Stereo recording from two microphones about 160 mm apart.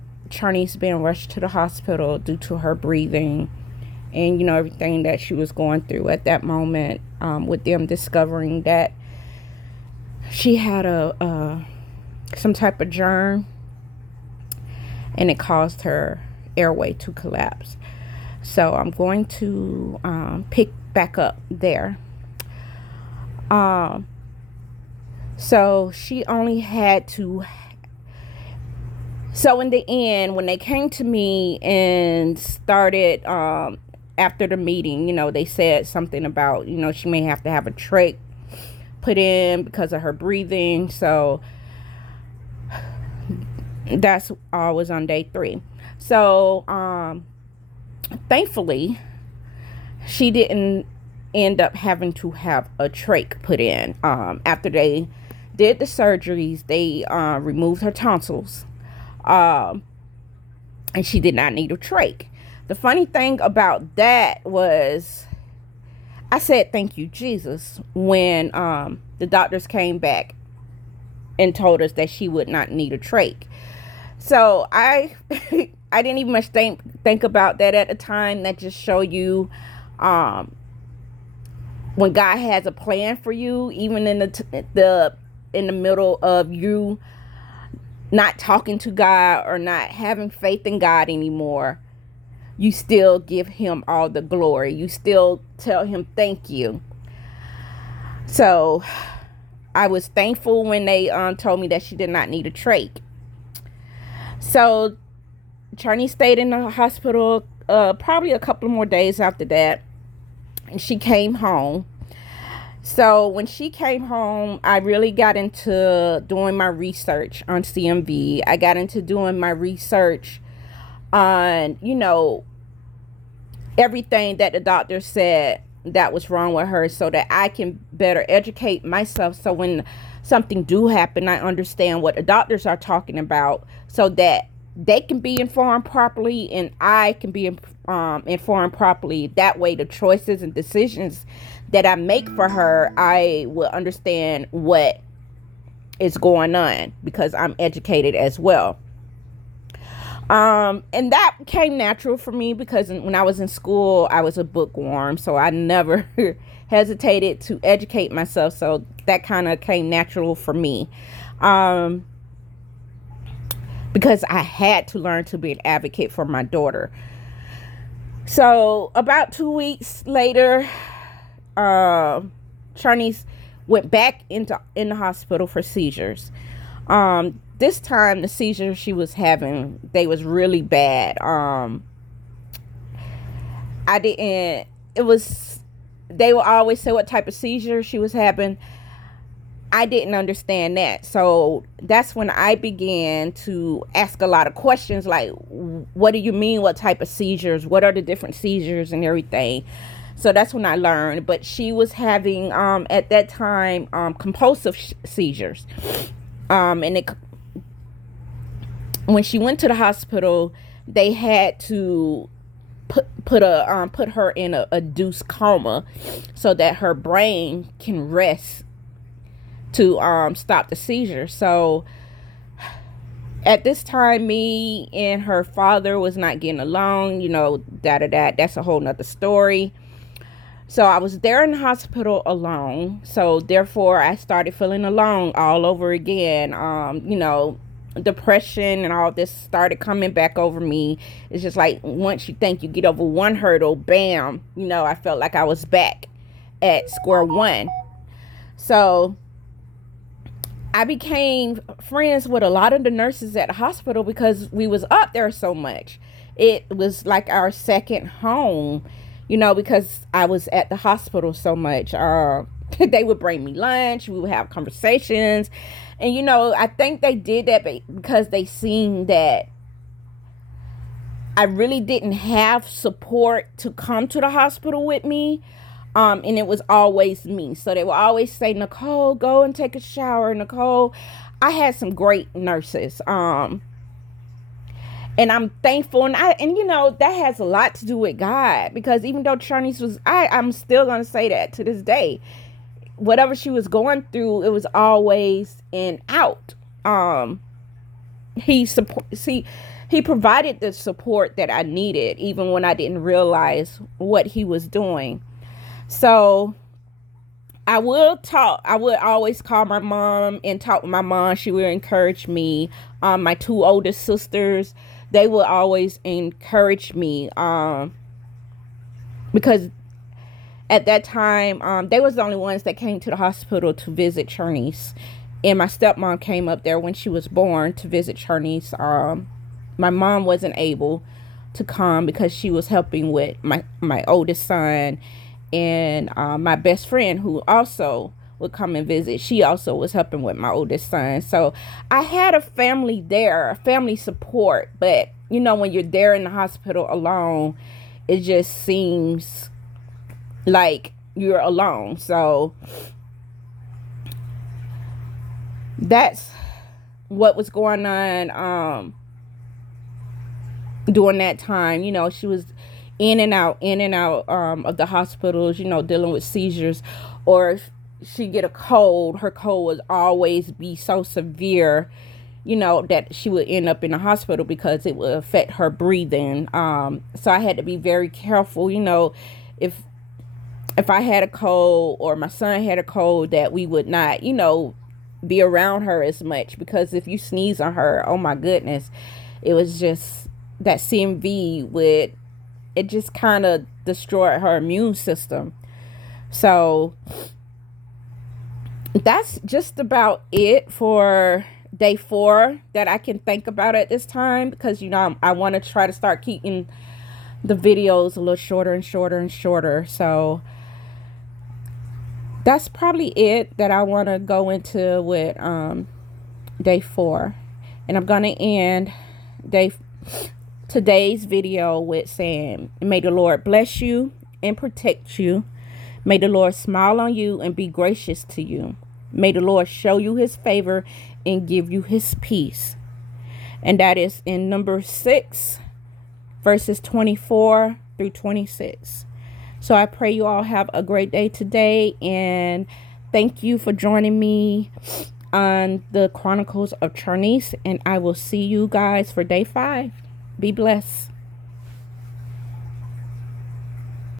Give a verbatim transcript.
Charnice being rushed to the hospital due to her breathing and, you know, everything that she was going through at that moment, um, with them discovering that she had a, a some type of germ, and it caused her airway to collapse. So I'm going to um, pick back up there. Um, so she only had to, so in the end, when they came to me and started, um, after the meeting, you know, they said something about, you know, she may have to have a trach put in because of her breathing. So that's all was on day three. So, um, thankfully, she didn't end up having to have a trach put in. Um, after they did the surgeries, they uh, removed her tonsils, um, and she did not need a trach. The funny thing about that was, I said, thank you, Jesus, when um, the doctors came back and told us that she would not need a trach. So I I didn't even much think, think about that at the time. That just show you um, when God has a plan for you, even in the t- the in the middle of you not talking to God or not having faith in God anymore, you still give him all the glory. You still tell him thank you. So I was thankful when they um, told me that she did not need a trach. So Charnice stayed in the hospital uh, probably a couple more days after that, and she came home. So when she came home, I really got into doing my research on C M V. I got into doing my research on, you know, everything that the doctor said that was wrong with her, so that I can better educate myself. So when something do happen, I understand what the doctors are talking about, so that they can be informed properly and I can be um, informed properly. That way, the choices and decisions that I make for her, I will understand what is going on because I'm educated as well. Um, and that came natural for me because when I was in school, I was a bookworm. So I never hesitated to educate myself. So that kind of came natural for me. Um, because I had to learn to be an advocate for my daughter. So about two weeks later, uh, Charnice went back into in the hospital for seizures. Um, this time the seizures she was having, they was really bad. Um, I didn't, it was, they would always say what type of seizure she was having. I didn't understand that. So that's when I began to ask a lot of questions like, what do you mean? What type of seizures? What are the different seizures and everything? So that's when I learned. But she was having, um, at that time, um, compulsive sh- seizures. Um, and it, when she went to the hospital, they had to put put a um, put her in a, a induced coma so that her brain can rest to um, stop the seizure. So at this time, me and her father was not getting along, you know, da da da. That's a whole nother story. So I was there in the hospital alone. So therefore, I started feeling alone all over again. Um, you know, depression and all this started coming back over me. It's just like once you think you get over one hurdle, bam, you know, I felt like I was back at square one. So I became friends with a lot of the nurses at the hospital because we was up there so much. It was like our second home, you know, because I was at the hospital so much. Uh, they would bring me lunch. We would have conversations. And, you know, I think they did that because they seen that I really didn't have support to come to the hospital with me. Um, and it was always me. So they would always say, Nicole, go and take a shower. Nicole, I had some great nurses. Um, and I'm thankful. And, I, and, you know, that has a lot to do with God. Because even though Charnice was, I, I'm still going to say that to this day. Whatever she was going through, it was always an out. Um, he support, see, he provided the support that I needed, even when I didn't realize what he was doing. So I will talk, I would always call my mom and talk with my mom. She would encourage me. Um, my two oldest sisters, they will always encourage me. Um, because at that time, um, they was the only ones that came to the hospital to visit Charnice. And my stepmom came up there when she was born to visit Charnice. Um, my mom wasn't able to come because she was helping with my, my oldest son. And uh, my best friend, who also would come and visit, she also was helping with my oldest son. So I had a family there, a family support. But, you know, when you're there in the hospital alone, it just seems like you're alone. So that's what was going on um, during that time. You know, she was in and out, in and out um, of the hospitals, you know, dealing with seizures. Or if she get a cold, her cold would always be so severe, you know, that she would end up in the hospital because it would affect her breathing. Um, so I had to be very careful, you know, if if I had a cold or my son had a cold, that we would not, you know, be around her as much. Because if you sneeze on her, oh my goodness, it was just that C M V would, it just kind of destroyed her immune system. So that's just about it for day four that I can think about at this time. Because, you know, I want to try to start keeping the videos a little shorter and shorter and shorter. So that's probably it that I want to go into with um, day four. And I'm going to end day today's video with saying, may the Lord bless you and protect you. May the Lord smile on you and be gracious to you. May the Lord show you his favor and give you his peace. And that is in number six, verses twenty-four through twenty-six. So I pray you all have a great day today. And thank you for joining me on the Chronicles of Charnice. And I will see you guys for day five. Be blessed.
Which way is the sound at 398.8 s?
25° left (ahead or behind).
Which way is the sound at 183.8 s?
25° left (ahead or behind).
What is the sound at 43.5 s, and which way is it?
A woman's voice, 30° left (ahead or behind).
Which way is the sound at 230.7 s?
25° left (ahead or behind).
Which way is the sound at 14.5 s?
30° left (ahead or behind).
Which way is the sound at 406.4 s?
25° left (ahead or behind).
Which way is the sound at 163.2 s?
15° left (ahead or behind).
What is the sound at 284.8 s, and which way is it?
A woman's voice, 25° left (ahead or behind).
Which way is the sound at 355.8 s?
25° left (ahead or behind).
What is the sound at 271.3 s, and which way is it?
Speech, 25° left (ahead or behind).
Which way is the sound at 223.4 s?
25° left (ahead or behind).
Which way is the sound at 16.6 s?
30° left (ahead or behind).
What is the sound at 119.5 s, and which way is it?
Speech, 25° left (ahead or behind).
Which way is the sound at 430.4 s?
25° left (ahead or behind).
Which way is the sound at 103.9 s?
20° left (ahead or behind).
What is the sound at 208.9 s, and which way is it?
Speech, 25° left (ahead or behind).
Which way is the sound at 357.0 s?
20° left (ahead or behind).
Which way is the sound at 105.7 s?
25° left (ahead or behind).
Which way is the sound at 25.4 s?
25° left (ahead or behind).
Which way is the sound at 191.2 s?
25° left (ahead or behind).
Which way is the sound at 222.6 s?
25° left (ahead or behind).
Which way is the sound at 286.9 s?
40° left (ahead or behind).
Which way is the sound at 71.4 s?
40° left (ahead or behind).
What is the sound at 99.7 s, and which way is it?
Speech, 20° left (ahead or behind).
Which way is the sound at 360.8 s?
25° left (ahead or behind).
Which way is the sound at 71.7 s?
30° left (ahead or behind).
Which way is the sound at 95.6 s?
20° left (ahead or behind).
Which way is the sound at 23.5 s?
25° left (ahead or behind).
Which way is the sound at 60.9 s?
25° left (ahead or behind).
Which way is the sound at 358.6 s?
20° left (ahead or behind).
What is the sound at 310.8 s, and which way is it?
Speech, 25° left (ahead or behind).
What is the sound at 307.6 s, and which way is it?
Speech, 25° left (ahead or behind).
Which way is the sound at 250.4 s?
25° left (ahead or behind).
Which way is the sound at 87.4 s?
20° left (ahead or behind).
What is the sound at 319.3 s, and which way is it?
Speech, 25° left (ahead or behind).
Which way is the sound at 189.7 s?
25° left (ahead or behind).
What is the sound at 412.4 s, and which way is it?
Speech, 30° left (ahead or behind).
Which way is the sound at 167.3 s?
15° left (ahead or behind).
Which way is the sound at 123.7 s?
20° left (ahead or behind).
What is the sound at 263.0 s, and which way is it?
Speech, 30° left (ahead or behind).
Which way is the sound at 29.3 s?
25° left (ahead or behind).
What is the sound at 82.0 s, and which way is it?
Speech, 25° left (ahead or behind).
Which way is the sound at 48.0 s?
25° left (ahead or behind).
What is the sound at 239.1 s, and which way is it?
Speech, 25° left (ahead or behind).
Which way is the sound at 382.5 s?
30° left (ahead or behind).